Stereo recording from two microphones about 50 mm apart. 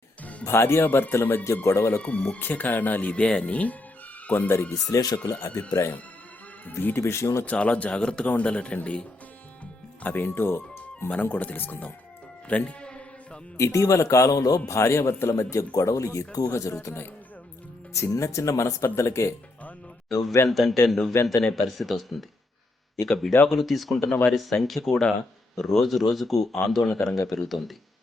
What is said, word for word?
భార్యాభర్తల మధ్య గొడవలకు ముఖ్య కారణాలు ఇవే అని కొందరి విశ్లేషకుల అభిప్రాయం. వీటి విషయంలో చాలా జాగ్రత్తగా ఉండాలటండి. అవేంటో మనం కూడా తెలుసుకుందాం రండి. ఇటీవల కాలంలో భార్యాభర్తల మధ్య గొడవలు ఎక్కువగా జరుగుతున్నాయి. చిన్న చిన్న మనస్పర్ధలకే నువ్వెంతంటే నువ్వెంతనే పరిస్థితి వస్తుంది. ఇక విడాకులు తీసుకుంటున్న వారి సంఖ్య కూడా రోజు రోజుకు ఆందోళనకరంగా పెరుగుతోంది.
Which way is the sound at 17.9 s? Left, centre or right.
Left.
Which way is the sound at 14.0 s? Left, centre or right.
Left.